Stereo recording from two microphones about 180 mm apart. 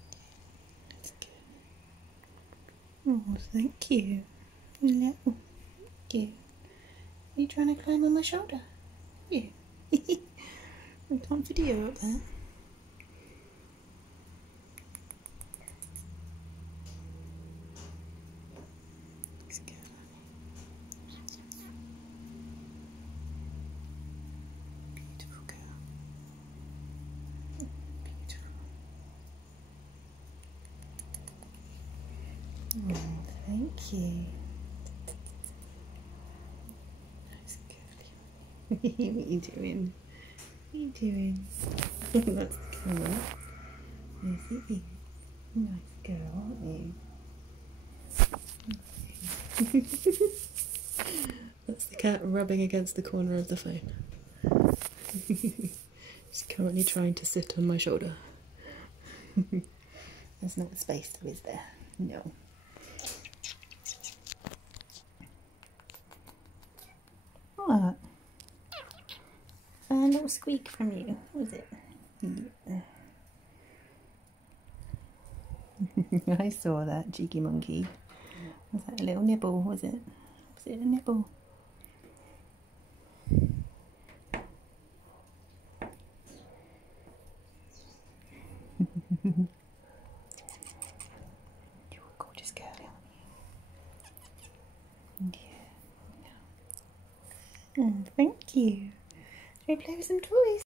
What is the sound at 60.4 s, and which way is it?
Speech, 70° right (ahead or behind).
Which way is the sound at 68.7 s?
5° right (ahead or behind).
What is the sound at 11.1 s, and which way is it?
A woman's voice, 60° right (ahead or behind).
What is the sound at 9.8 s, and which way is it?
Speech, 70° right (ahead or behind).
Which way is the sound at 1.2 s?
65° right (ahead or behind).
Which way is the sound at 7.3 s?
75° right (ahead or behind).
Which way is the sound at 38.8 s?
70° right (ahead or behind).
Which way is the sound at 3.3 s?
65° right (ahead or behind).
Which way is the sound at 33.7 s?
65° right (ahead or behind).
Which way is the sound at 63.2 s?
Centre (ahead or behind).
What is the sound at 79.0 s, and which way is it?
Speech, 20° right (ahead or behind).